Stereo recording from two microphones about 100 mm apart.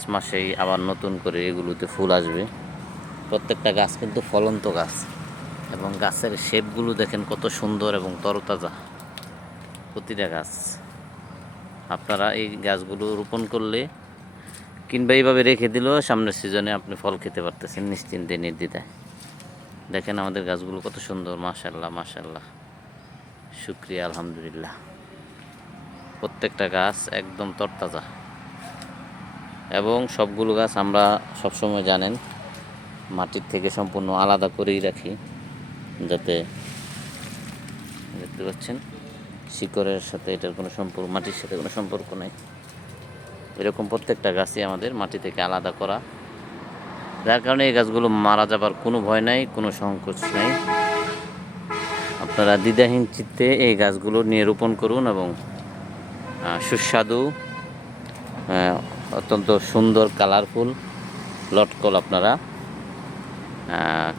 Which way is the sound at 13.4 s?
5° right (ahead or behind).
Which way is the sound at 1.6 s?
30° right (ahead or behind).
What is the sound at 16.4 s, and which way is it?
Speech, 10° left (ahead or behind).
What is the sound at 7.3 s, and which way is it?
Speech, 5° right (ahead or behind).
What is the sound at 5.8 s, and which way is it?
Speech, 30° left (ahead or behind).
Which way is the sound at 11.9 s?
20° left (ahead or behind).